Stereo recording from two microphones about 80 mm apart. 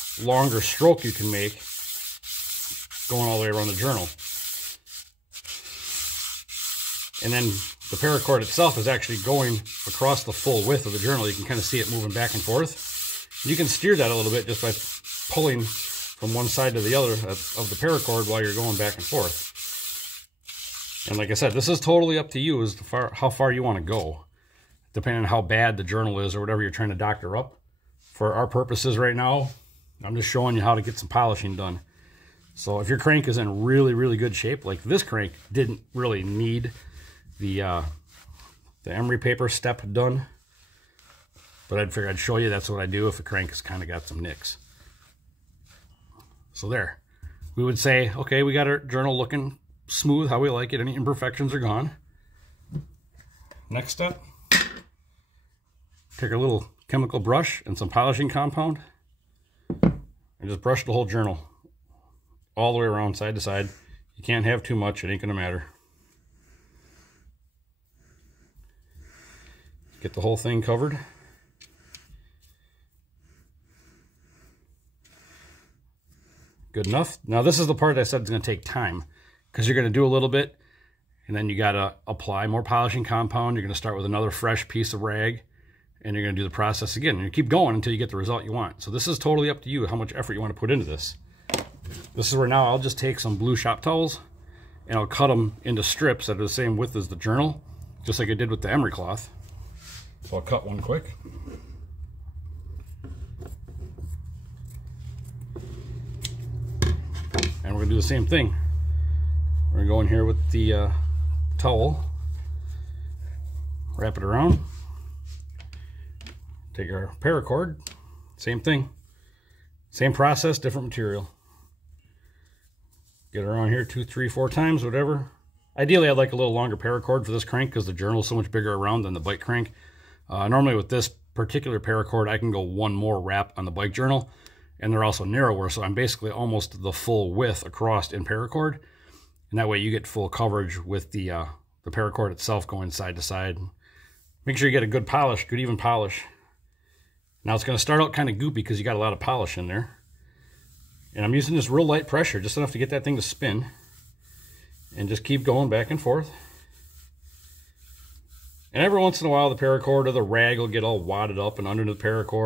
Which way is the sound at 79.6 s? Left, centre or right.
Centre.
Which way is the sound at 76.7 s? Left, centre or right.
Right.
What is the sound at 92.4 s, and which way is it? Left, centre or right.
Speech, right.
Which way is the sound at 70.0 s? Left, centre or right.
Right.